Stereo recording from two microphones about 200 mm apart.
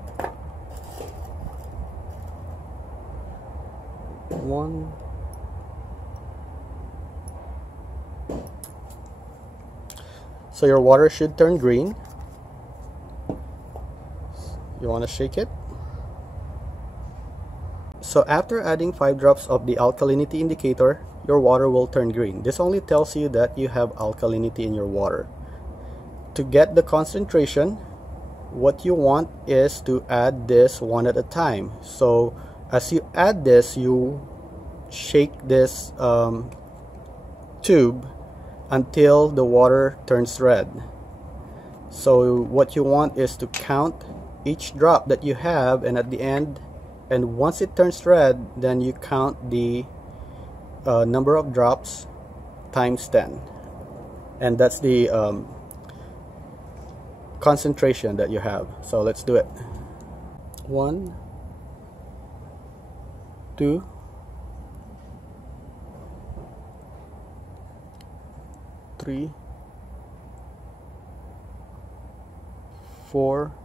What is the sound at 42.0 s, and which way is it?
Speech, centre (ahead or behind).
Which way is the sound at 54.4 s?
10° right (ahead or behind).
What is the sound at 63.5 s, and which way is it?
Speech, 5° right (ahead or behind).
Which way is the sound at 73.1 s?
Centre (ahead or behind).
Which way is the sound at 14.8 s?
Centre (ahead or behind).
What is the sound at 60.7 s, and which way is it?
Speech, 25° right (ahead or behind).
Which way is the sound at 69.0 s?
Centre (ahead or behind).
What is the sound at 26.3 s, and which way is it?
Speech, centre (ahead or behind).